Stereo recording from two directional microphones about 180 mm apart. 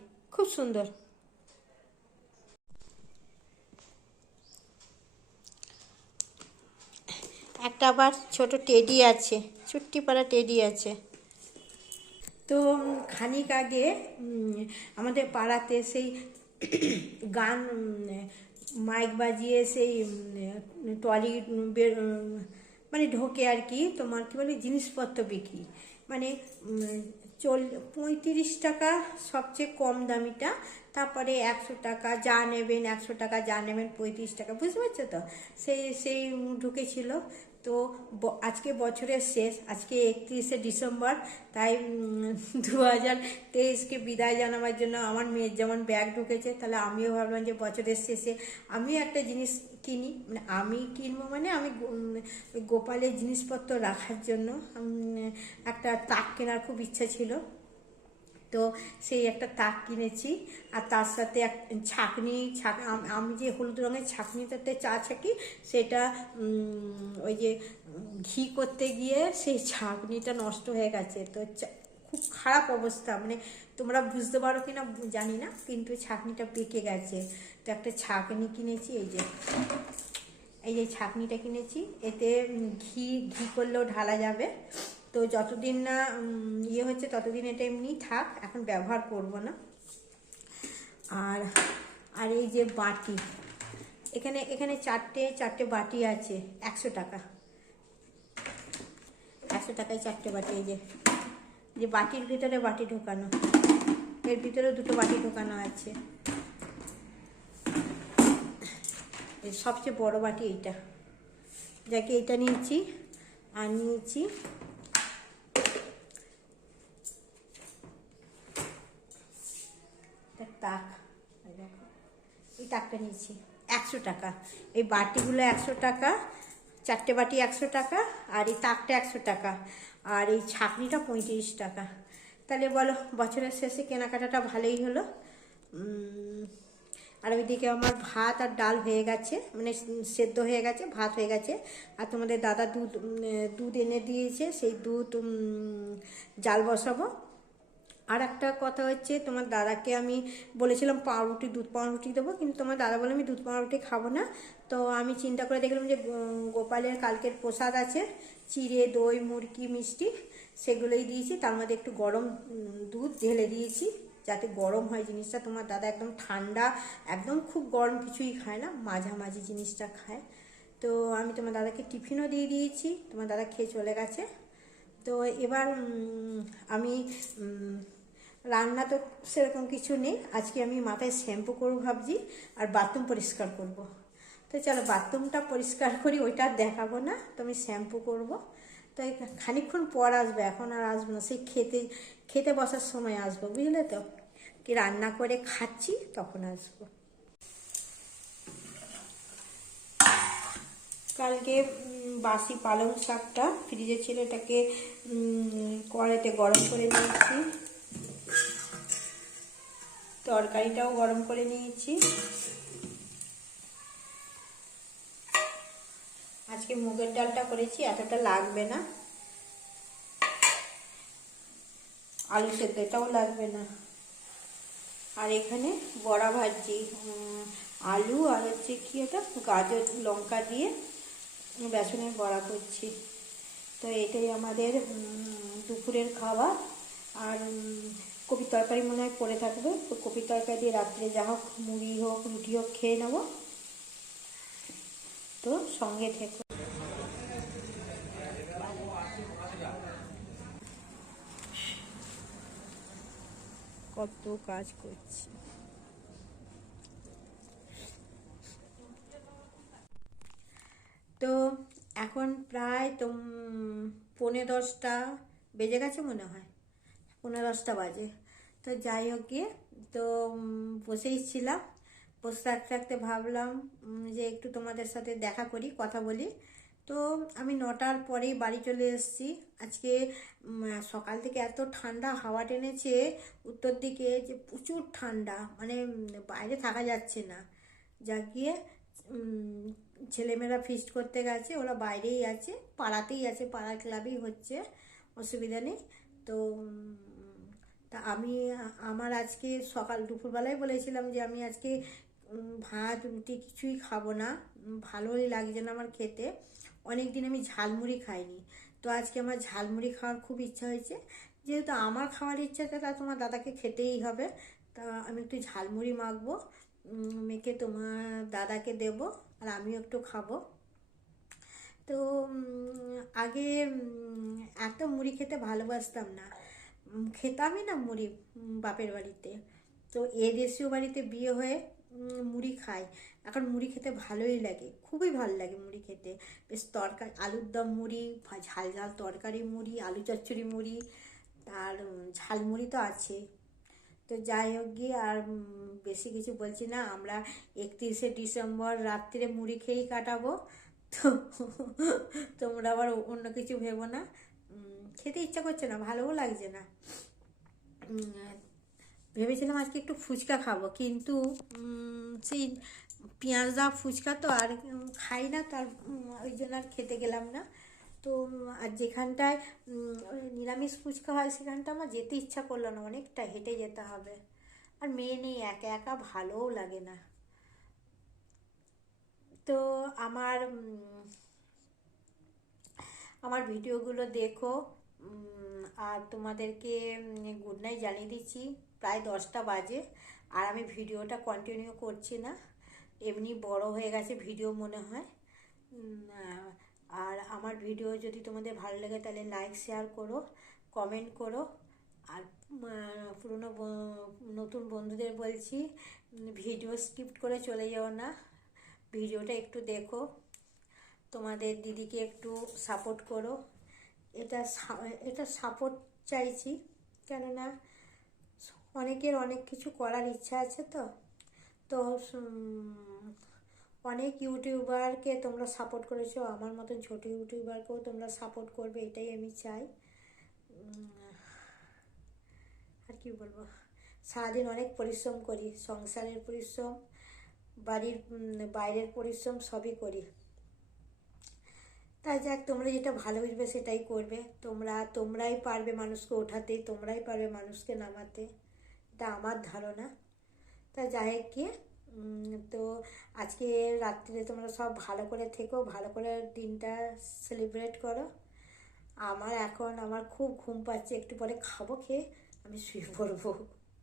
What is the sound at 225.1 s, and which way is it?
A woman's voice, 5° left (ahead or behind).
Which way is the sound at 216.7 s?
5° left (ahead or behind).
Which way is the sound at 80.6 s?
Centre (ahead or behind).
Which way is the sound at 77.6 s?
5° left (ahead or behind).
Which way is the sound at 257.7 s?
15° left (ahead or behind).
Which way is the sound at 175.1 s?
5° left (ahead or behind).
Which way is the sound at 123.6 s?
Centre (ahead or behind).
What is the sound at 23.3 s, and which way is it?
A woman's voice, 10° left (ahead or behind).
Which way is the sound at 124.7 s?
5° left (ahead or behind).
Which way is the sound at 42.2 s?
10° left (ahead or behind).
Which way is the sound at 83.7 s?
Centre (ahead or behind).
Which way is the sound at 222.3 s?
Centre (ahead or behind).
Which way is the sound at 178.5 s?
10° left (ahead or behind).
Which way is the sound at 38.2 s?
10° left (ahead or behind).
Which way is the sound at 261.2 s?
10° left (ahead or behind).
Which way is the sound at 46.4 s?
10° left (ahead or behind).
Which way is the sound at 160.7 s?
15° left (ahead or behind).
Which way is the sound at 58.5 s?
15° left (ahead or behind).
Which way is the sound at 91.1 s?
15° left (ahead or behind).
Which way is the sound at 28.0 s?
10° left (ahead or behind).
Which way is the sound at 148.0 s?
5° left (ahead or behind).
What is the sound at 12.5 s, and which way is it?
A woman's voice, 5° left (ahead or behind).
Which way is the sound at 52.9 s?
10° left (ahead or behind).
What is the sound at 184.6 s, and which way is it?
A woman's voice, 15° left (ahead or behind).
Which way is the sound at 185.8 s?
15° left (ahead or behind).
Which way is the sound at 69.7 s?
5° left (ahead or behind).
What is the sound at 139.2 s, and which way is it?
A woman's voice, centre (ahead or behind).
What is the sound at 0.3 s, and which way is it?
A woman's voice, 10° left (ahead or behind).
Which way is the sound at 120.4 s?
20° right (ahead or behind).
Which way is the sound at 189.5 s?
10° left (ahead or behind).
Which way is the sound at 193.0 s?
5° left (ahead or behind).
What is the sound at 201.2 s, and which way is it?
A woman's voice, 10° left (ahead or behind).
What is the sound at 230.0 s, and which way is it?
A woman's voice, 5° left (ahead or behind).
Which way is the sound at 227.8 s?
5° left (ahead or behind).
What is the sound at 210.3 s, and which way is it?
A woman's voice, 5° left (ahead or behind).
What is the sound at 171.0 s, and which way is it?
A woman's voice, 5° left (ahead or behind).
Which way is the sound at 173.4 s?
10° left (ahead or behind).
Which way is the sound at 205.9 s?
10° left (ahead or behind).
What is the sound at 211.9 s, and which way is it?
Speech, 10° left (ahead or behind).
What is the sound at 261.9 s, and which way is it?
Speech, 5° left (ahead or behind).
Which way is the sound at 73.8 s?
5° left (ahead or behind).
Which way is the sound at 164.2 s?
15° left (ahead or behind).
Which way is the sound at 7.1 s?
5° left (ahead or behind).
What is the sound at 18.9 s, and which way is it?
A woman's voice, 10° left (ahead or behind).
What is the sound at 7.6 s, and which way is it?
A woman's voice, centre (ahead or behind).